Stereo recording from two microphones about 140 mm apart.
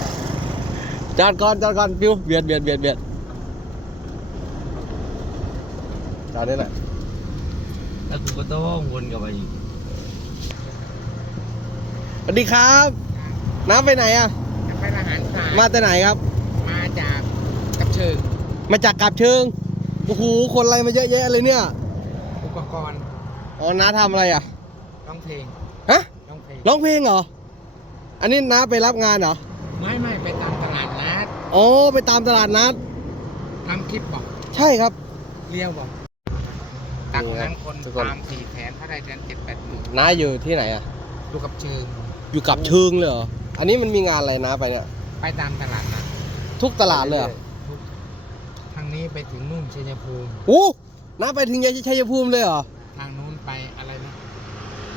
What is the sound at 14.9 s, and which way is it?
Speech, 30° right (ahead or behind).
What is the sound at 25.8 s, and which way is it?
A man's voice, 45° right (ahead or behind).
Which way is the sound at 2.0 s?
55° right (ahead or behind).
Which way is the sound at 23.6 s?
60° right (ahead or behind).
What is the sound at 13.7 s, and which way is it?
Speech, 45° right (ahead or behind).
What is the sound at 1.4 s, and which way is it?
Speech, 30° right (ahead or behind).